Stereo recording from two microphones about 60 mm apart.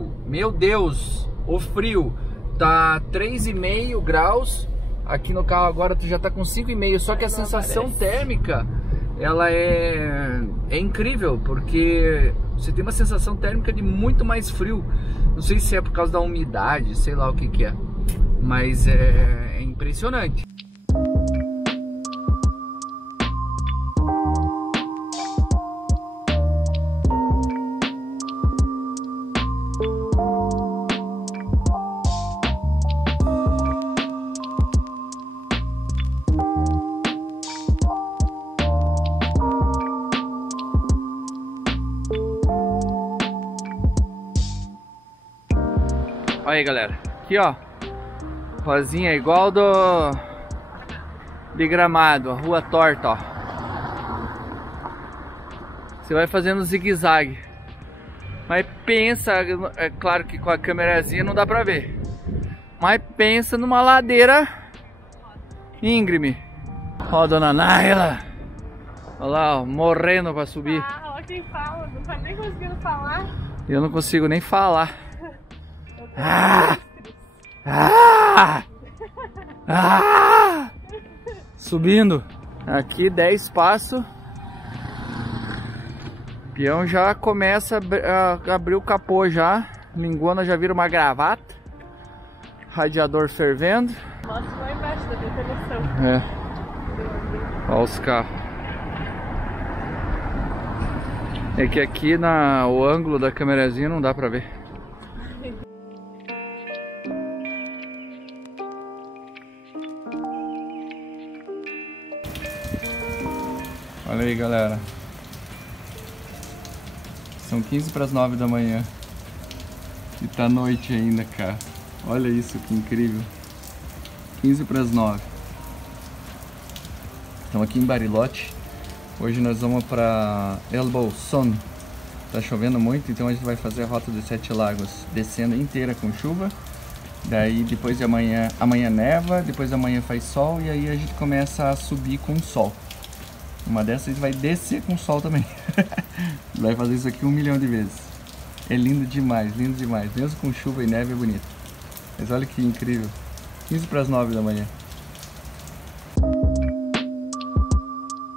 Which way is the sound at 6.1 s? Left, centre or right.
Right.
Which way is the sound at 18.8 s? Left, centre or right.
Centre.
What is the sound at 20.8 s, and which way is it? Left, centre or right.
Music, centre.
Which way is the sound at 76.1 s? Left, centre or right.
Right.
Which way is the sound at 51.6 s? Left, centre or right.
Right.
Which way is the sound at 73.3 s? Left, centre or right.
Right.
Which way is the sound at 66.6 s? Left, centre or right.
Right.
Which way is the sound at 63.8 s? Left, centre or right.
Right.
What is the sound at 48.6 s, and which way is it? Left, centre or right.
Speech, right.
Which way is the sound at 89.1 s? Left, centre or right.
Right.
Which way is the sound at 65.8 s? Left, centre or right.
Right.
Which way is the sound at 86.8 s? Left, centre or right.
Right.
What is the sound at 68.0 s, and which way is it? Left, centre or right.
Speech, centre.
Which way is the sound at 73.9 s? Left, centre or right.
Right.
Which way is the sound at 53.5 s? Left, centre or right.
Right.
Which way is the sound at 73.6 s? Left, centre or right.
Right.